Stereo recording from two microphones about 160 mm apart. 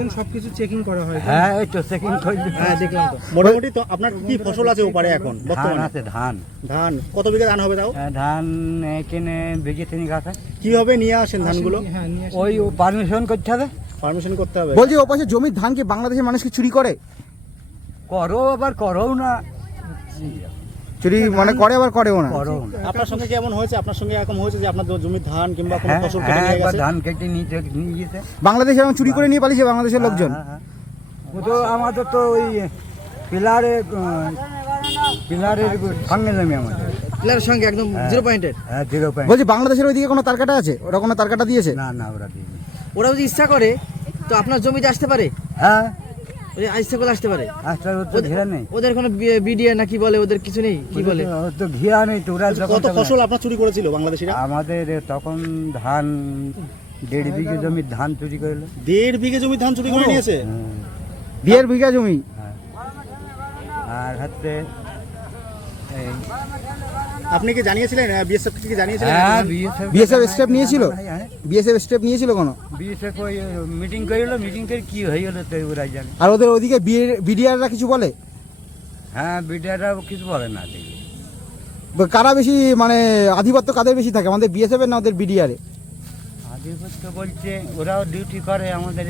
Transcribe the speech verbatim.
সবকিছু চেকিং করা হয়। হ্যাঁ এই তো চেকিং করে হ্যাঁ দেখলাম তো। মোটামুটি তো আপনার কি ফসল আছে ওপারে এখন বর্তমানে? আছে ধান। ধান কত বিঘা ধান হবে তাও? ধান এখানে বিঘে তিনিক আছে। কিভাবে নিয়ে আসেন ধানগুলো? ওই পারমিশন করতে হবে। পারমিশন করতে হবে। বলছি ও পাশে জমির ধান কি বাংলাদেশের মানুষ কি চুরি করে? করো আবার করো না, চুরি মানে করে আবার করেও না। আপনার সঙ্গে কি এমন হয়েছে? আপনার সঙ্গে এরকম হয়েছে যে আপনার জমির ধান কিংবা কোনো ফসল কেটে নিয়ে গেছে? ধান কেটে নিয়ে গেছে বাংলাদেশে, এরকম চুরি করে নিয়ে পালিয়েছে বাংলাদেশের লোকজন। ও তো আমাদের তো ওই পিলারে পিলারের সঙ্গে জমি, আমাদের পিলারের সঙ্গে একদম জিরো পয়েন্টের। হ্যাঁ জিরো পয়েন্ট। বলছি বাংলাদেশের ওইদিকে কোনো তার কাটা আছে? ওরা কোনো তার কাটা দিয়েছে? না না ওরা দিয়েছে। ওরা যদি ইচ্ছা করে তো আপনার জমিতে আসতে পারে। হ্যাঁ ইচ্ছা করে আসতে পারে। ওদের কোনো বিডিএ না কি বলে, ওদের কিছু নেই? কি বলে তো ঘিরা নেই তো। ওরা কত ফসল আপনার চুরি করেছিল বাংলাদেশিরা? আমাদের তখন ধান দেড় বিঘে জমির ধান চুরি করলো। দেড় বিঘে জমির ধান চুরি করে নিয়েছে? দেড় বিঘা জমি। আর হচ্ছে আপনি কি জানিয়েছিলেন বিএসএফ কি জানিয়েছিলেন? হ্যাঁ বিএসএফ স্টেপ নিয়েছিল। বিএসএফ স্টেপ নিয়েছিল কোন? বিএসএফ ওই মিটিং করিল, মিটিং করে কি হয়ে গেল তো ওরাই জানে। আর ওদের ওইদিকে বিডিআররা কিছু বলে? হ্যাঁ বিডিআররা কিছু বলে না। কারা বেশি মানে আধিপত্য কাদের বেশি থাকে, আমাদের বিএসএফ এর না ওদের বিডিআর এ? আধিপত্য বলছে ওরাও ডিউটি করে, আমাদের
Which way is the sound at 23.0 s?
35° right (ahead or behind).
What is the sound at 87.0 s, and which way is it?
Speech, 5° left (ahead or behind).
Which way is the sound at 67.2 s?
60° right (ahead or behind).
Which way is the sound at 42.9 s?
80° left.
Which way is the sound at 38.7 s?
15° left (ahead or behind).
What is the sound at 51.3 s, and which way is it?
Speech, 20° left (ahead or behind).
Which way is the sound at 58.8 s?
50° right (ahead or behind).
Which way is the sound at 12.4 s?
Centre (ahead or behind).